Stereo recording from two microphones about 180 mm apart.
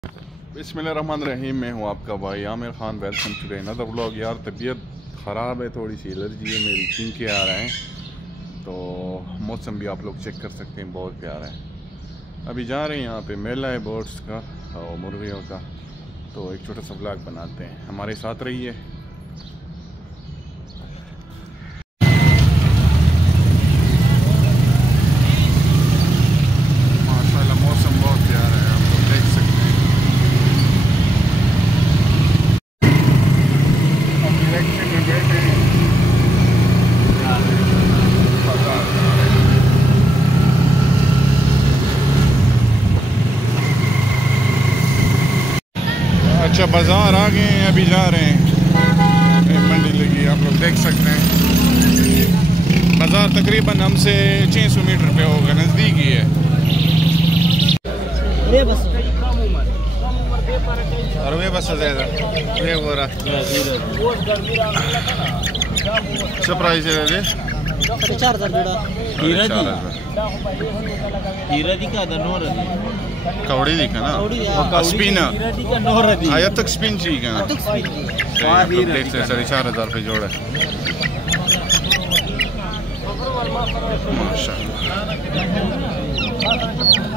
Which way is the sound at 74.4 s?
20° right (ahead or behind).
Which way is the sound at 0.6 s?
Centre (ahead or behind).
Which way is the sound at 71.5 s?
35° left (ahead or behind).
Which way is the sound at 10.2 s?
15° right (ahead or behind).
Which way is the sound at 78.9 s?
5° left (ahead or behind).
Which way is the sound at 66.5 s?
5° left (ahead or behind).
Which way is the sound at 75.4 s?
35° left (ahead or behind).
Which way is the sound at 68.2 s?
25° right (ahead or behind).